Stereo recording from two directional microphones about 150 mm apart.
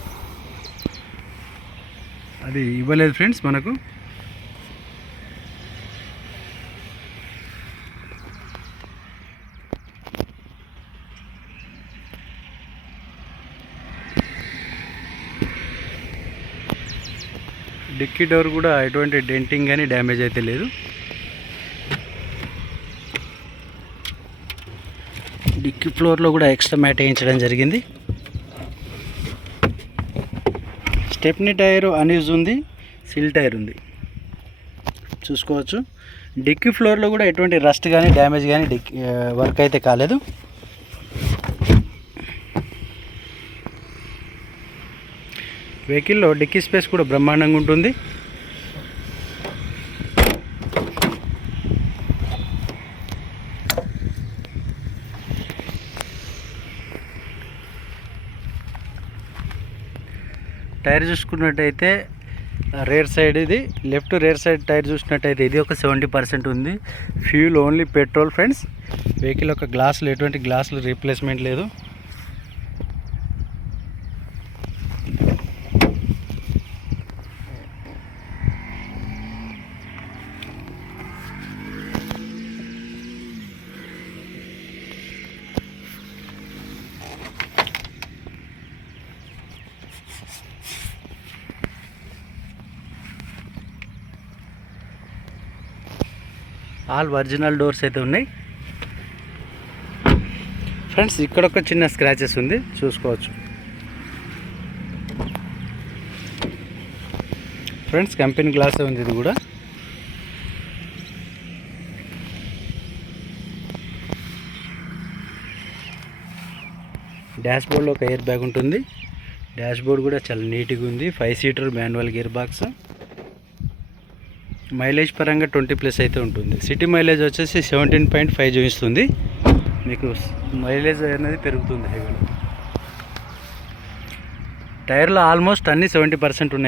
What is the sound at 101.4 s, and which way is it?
Speech, 15° left (ahead or behind).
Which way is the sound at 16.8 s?
55° left (ahead or behind).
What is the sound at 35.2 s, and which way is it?
Speech, 10° right (ahead or behind).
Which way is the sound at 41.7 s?
15° left (ahead or behind).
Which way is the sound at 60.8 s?
5° left (ahead or behind).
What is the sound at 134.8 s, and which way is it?
Speech, 10° left (ahead or behind).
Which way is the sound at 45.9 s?
10° left (ahead or behind).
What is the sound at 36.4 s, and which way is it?
Speech, 10° left (ahead or behind).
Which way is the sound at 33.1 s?
15° left (ahead or behind).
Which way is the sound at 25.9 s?
30° left (ahead or behind).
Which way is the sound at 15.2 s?
90° left.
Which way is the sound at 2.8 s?
Centre (ahead or behind).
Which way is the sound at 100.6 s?
40° left (ahead or behind).